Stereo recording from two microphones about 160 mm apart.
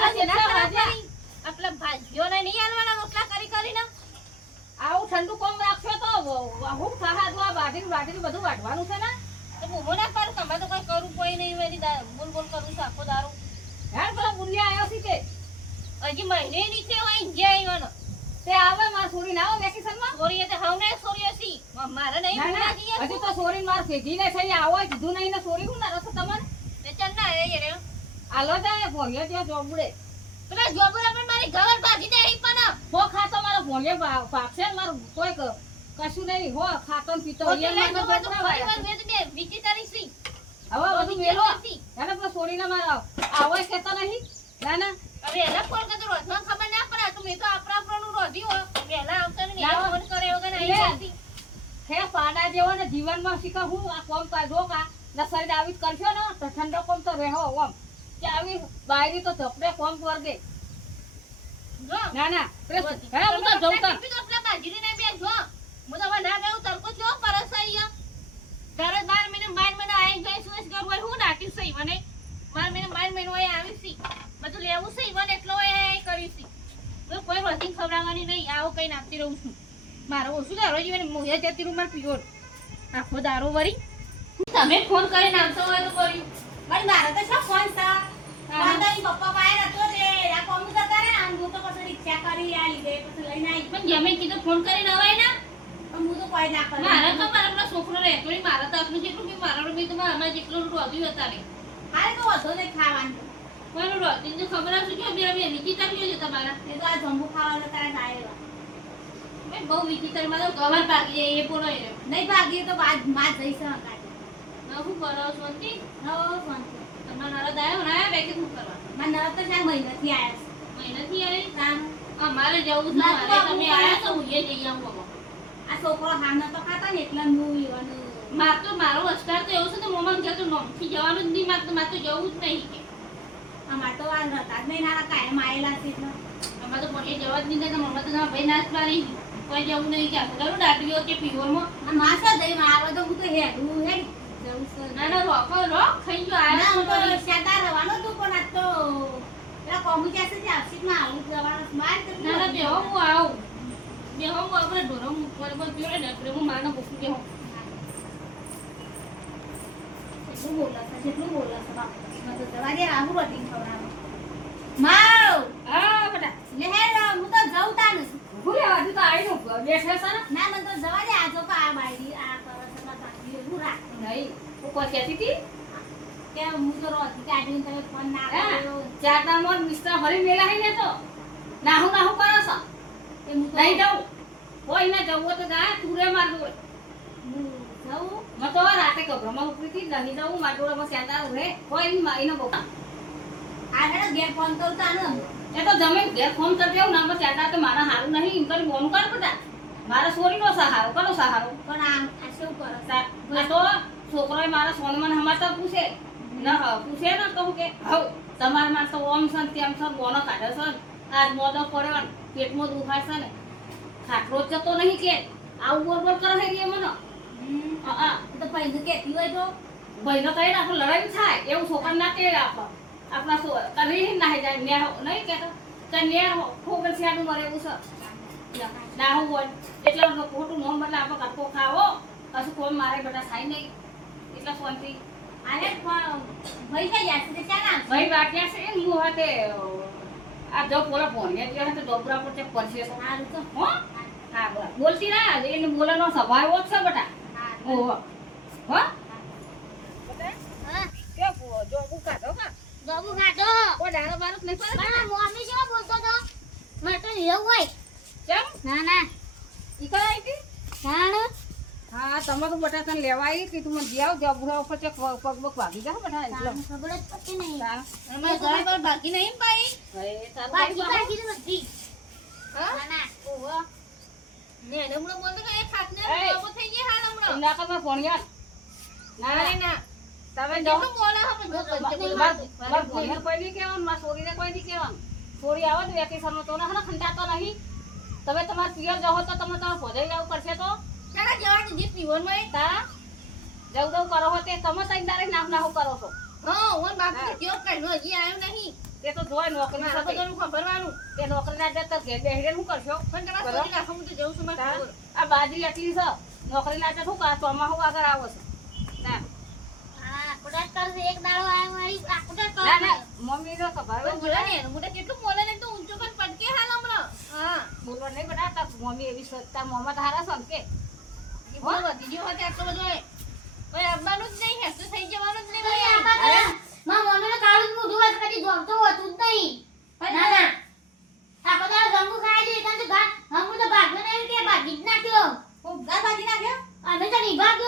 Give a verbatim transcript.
આપલા ભાઈઓને નહીં આલવાના રોટલા કરી કરીને આવું ઠંડુ કોમ રાખશો તો હું ખાહા દો બાટીનું બાટીનું બધું વાટવાનું છે ને તો હું ના કરું તમે તો કઈ કરું કોઈ નહીં વેરી બોલ બોલ કરું છું આખો દારૂ યાર પેલા બુલિયા આવ્યો છે તે હજી મહિને નીચે હોય ગયા આવ્યો તે આવે માર સોરી ના આવો વેકેશન માં સોરી તે હવને સોરી હતી મારે નહીં બોલા જી હજી તો સોરી માર ભેગીને થઈ આવો કીધું નહીં ને સોરી હું ના રસ તમને તે ચલ ના એ રે આલો જાય ભોળિયો ત્યાં જોબુડે પેલા જોબુડે પણ મારી ઘર ભાગી દે ઈ પણ હો ખાતો મારો ભોળિયો પાછે મારો કોઈ કશું નહીં હો ખાતો ને પીતો એ મને પરિવાર મે બે વીકી તારી સી હવે બધું મેલો એને પેલા સોરીને માર આવો કેતો નહીં ના ના હવે એલા ફોન કરતો રોજમાં ખબર ના પડે તો મે તો આપરા આપરાનું રોધી હો વેલા આવતો ને ફોન કરે વગર આઈ જતી હે પાડા જેવો ને જીવનમાં શીખા હું આ કોમ કાઢો કા નસરી આવી કરશો ને તો ઠંડો કોમ તો રહેવો ઓમ કે આવી બાયરી તો ધપડે કોમ કરગે ના ના પ્રેસ હે હું તો જમતા પી તો આપલા બાજરી ને બે જો હું તો ના ગયું તરકો જો પરસાઈ તારે બાર મહિને બાર મહિને આઈ ગઈ સુસ કરવા હું નાખી સઈ મને બાર મહિને બાર મહિને આઈ આવી સી બધું લેવું છે ઈવન એટલો એ કરી સી હું કોઈ રોટી ખવડાવવાની નહીં આવો કઈ નાખતી રહું છું મારો ઓછું દારો જીવન મોહે જતી રૂ માર પીઓર આખો દારો વરી તમે ફોન કરીને આવતો હોય તો કર્યું મારી મારો તો શું ફોન સા માતાની પપ્પા પાય નતો રે આ કોમ જતા રે આમ તો પછી રિક્ષા કરી આ લીધે પછી લઈને આવી પણ જમે કીધું ફોન કરીને આવાય ના પણ હું તો કોઈ ના કરું મારા તો મારા છોકરો રે તો મારા તો આપણું જેટલું કે મારા મે તો મારા જેટલું રોધ્યું હતા રે હારે તો વધો ને ખાવાનું કોનો રોધી ને ખબર આવશે કે મેરા મે નિકિતા કયો છે તમારા એ તો આ જંબુ ખાવાનો તારે નાયેલો મે બહુ વિચિત્ર માં તો ગવાર ભાગી એ પોરો એ નહીં ભાગી તો બાદ માં જઈશ કાઢે હું કરો શાંતિ હો શાંતિ તમારા નરદ આવ્યો ને બેકી શું કરવા માં નરદ તો શા મહિનાથી આયા છે મહિનાથી આવી કામ અમારે જવું છે મારે તમે આયા તો હું એ જઈ આવું બાબા આ છોકરો હામનો તો ખાતા ને એટલે હું ઈવાનું માર તો મારો અસ્કાર તો એવું છે તો મોમાં કે તો નોમથી જવાનું જ નહીં માર તો માર તો જવું જ નહીં કે અમાર તો આ રતા જ નહીં નારા કાયમ આયેલા છે એટલે અમાર તો પોતે જવા જ નહીં કે મમ્મા તો ના ભાઈ નાચ પાડી કોઈ જવું નહીં કે કરું ડાટીઓ કે પીવરમાં આ માસા દઈ મારવા તો હું તો હેડું હેડ જવું છે ના ના રોકો રો ખાઈ જો આયા તો રિક્ષાદાર રહેવાનો તો પણ આ તો પેલા કોમુ જાસે જ આવશીમાં આવું જવાનું માર તો ના ના બેહો હું આવું બેહો હું આપણે ઢોરો પર પર પીવડે ને એટલે હું માનો ભૂખ બેહો એટલું બોલા છે એટલું બોલા છે બાપ મત તો દવાજે આવું રોટી ખવડાવો માવ આ બેટા લહેર હું તો જાઉં તાનું હું લેવા તું તો આઈનો બેઠે છે ના મન તો દવાજે આજો કા આ બાયડી આ કરો સલા બાકી હું રાખ નહીં હું કોચેતી હતી કે હું તો રોતી કાઢીને તમે ફોન ના કર્યો ચાટામાં મિસ્ટર ભરી મેલા હે ને તો નાહુ નાહુ કરો છો એ હું નહીં જાઉં કોઈ ના જવું તો જા તુરે માર દોડે હું જાઉં મ તો રાતે કબ્રમાં ઉપરીથી નહીં જાઉં માર દોડમાં સેંડા રે કોઈ નહીં એનો બોકા આગળ ઘેર ફોન કરું તાનો એ તો જમે ઘેર ફોન કરી દેવું ના બસ સેંડા તો મારા હારું નહીં એમ કરી ફોન કર બધા મારા સોરીનો સહારો કરો સહારો પણ આ આ શું કરો આ તો છોકરાએ મારા સોનમન હમાતા પૂછે ના પૂછે ને તો કે હવ તમાર માં તો ઓમ સન તેમ સન બોનો કાઢે છે આજ મોદો પડ્યો પેટમાં દુખાય છે ને ખાટલો જતો નહીં કે આવું બોલ બોલ કરે છે મને હા તો પૈસો કેતી હોય તો ભાઈનો કઈ રાખો લડાઈ થાય એવું છોકરા ના કે રાખો આપણા સો કરી ના જાય ને નહીં કે તો ને ખોગલ સિયાનું મરે એવું છે ના હું બોલ એટલે ખોટું નો મતલબ આપણે કટકો ખાવો કશું કોઈ મારે બધા થાય નહીં એટલે શાંતિ આને ભાઈ કઈ જાશે તે ચાલ ભાઈ વાટ્યા છે ને હું હાતે આ જો પોલા ફોન ને જે હાતે ડોબરા પર ચેક પરસે સારું તો હો હા બસ બોલતી ના એને બોલવાનો સ્વભાવ જ છે બેટા હા હો હો બેટા હા કે જો હું કાઢો કા જોબુ કાઢો ઓ ડારો બારો નહીં પર ના મમ્મી જેવો બોલતો તો મને તો એવું હોય કેમ ના ના ઈ કઈ આવી હા હા તમે તો બટા તને લેવા આવી કે તું મને જાવ જાવ બુરા ઉપર ચક પગ પગ ભાગી જા બટા એટલે ખબર જ પડતી નહીં અમે ઘરે પર ભાગી નહીં ભાઈ એ તાર ભાગી ભાગી ને બધી હા ના ઓહો ને ને મને બોલતો કે એ ખાટને બાબો થઈ ગઈ હાલ હમણો ના કર ફોન યાર ના રે ના તમે જો બોલા હમ જો માર ફોન કોઈ નહીં કેવાનું માર સોરીને કોઈ નહીં કેવાનું સોરી આવે તો વેકેશન માં તો ના ખંડાતો નહીં તમે તમાર પિયર જાવ તો તમે તમાર ભોજાઈ લાવ કરશે તો કેડા જવા દે પીવન માં તા જવ દવ કરો હોતે તમે તઈ ડાયરેક્ટ નામ નાહુ કરો છો હા ઓન બાકી ક્યો કઈનો હજી આયો નહીં તે તો જોય નોકરી સાથે બધું ખબરવાનું તે નોકરી ના જતા ઘેર બેહીને હું કરશો પણ તમાર સોરી રાખો હું તો જઉં છું માર આ બાજી એટલી છે નોકરી ના જતા હું કા તો માં હું આગળ આવો છે ના હા કોડા કરશે એક દાડો આયો મારી આ કોડા કર ના મમ્મી નો ખબર બોલે ને મુડે કેટલું બોલે ને તો ઊંચો કન પડકે હાલ હમણો હા બોલો નહીં બડા તા મમ્મી એવી સત્તા મોમાં ધારા છે કે બોલ વધી ગયો હોતે આટલો બધો ઓય અબ્બાનું જ નહીં હેસ્તો થઈ જવાનું જ નહીં ભાઈ આબા માં મને કાળું મુઢું વાત કરી જોતો હતું જ નહીં ના ના આ બધા જંબુ ખાઈ દે એટલે તો ભાગ હમુ તો ભાગ નહીં કે ભાગી જ નાખ્યો હું ગા ભાગી નાખ્યો અને તો ની ભાગ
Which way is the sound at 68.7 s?
15° left (ahead or behind).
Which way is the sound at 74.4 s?
10° left (ahead or behind).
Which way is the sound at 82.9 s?
Centre (ahead or behind).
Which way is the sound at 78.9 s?
10° left (ahead or behind).